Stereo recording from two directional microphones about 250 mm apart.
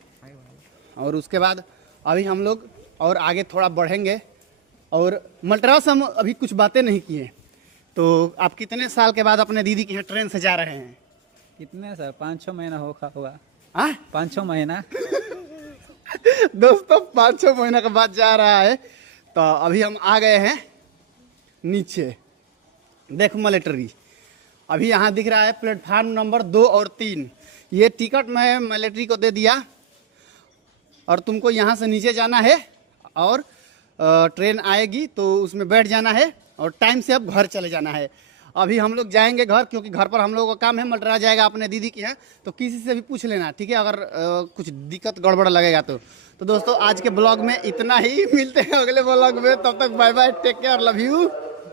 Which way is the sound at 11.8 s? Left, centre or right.
Right.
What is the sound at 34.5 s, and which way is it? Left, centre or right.
A man's voice, right.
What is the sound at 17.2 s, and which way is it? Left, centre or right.
A man's voice, right.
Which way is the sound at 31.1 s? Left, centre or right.
Right.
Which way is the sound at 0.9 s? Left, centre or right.
Right.